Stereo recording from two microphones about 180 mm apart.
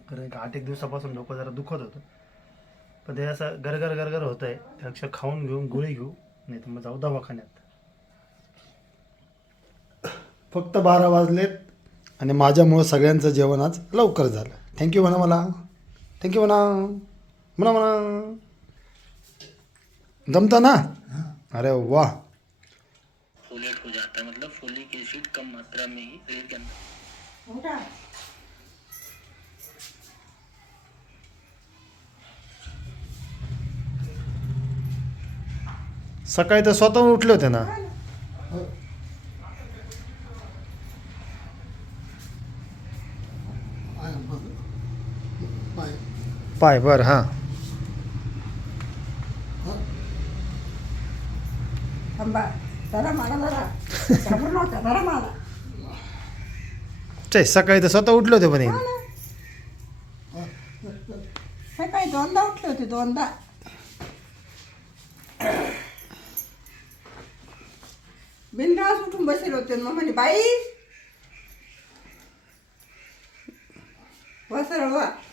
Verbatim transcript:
कारण एक आठ एक दिवसापासून डोकं जरा दुखत होतं, पण ते असं गरगर गरगर होत आहे, त्यापेक्षा खाऊन घेऊन गोळी घेऊ, नाही तर मग जाऊ दवाखान्यात. फक्त बारा वाजलेत आणि माझ्यामुळं सगळ्यांचं जेवण आज लवकर झालं. थँक्यू म्हणा मला, थँक्यू म्हणा म्हणा म्हणा. जमतं ना? अरे वाह. फोलेट हो जाता है, मतलब फोलिक एसिड कम मात्रा में ही शरीर के अंदर. सकाळी तर स्वतःहून उठले होते ना. पाय बर. हां चे सकाळी तर स्वतः उठले होते, पण सकाळी दोनदा उठले होते, दोनदा. बिनधास्त उठून बसले होते. मग म्हणे बाई बसर वा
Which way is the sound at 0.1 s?
10° left (ahead or behind).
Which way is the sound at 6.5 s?
10° left (ahead or behind).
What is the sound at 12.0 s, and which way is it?
A man's voice, 5° left (ahead or behind).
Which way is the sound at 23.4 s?
25° right (ahead or behind).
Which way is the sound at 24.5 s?
35° right (ahead or behind).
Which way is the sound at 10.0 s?
10° right (ahead or behind).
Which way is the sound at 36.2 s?
10° right (ahead or behind).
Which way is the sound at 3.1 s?
10° left (ahead or behind).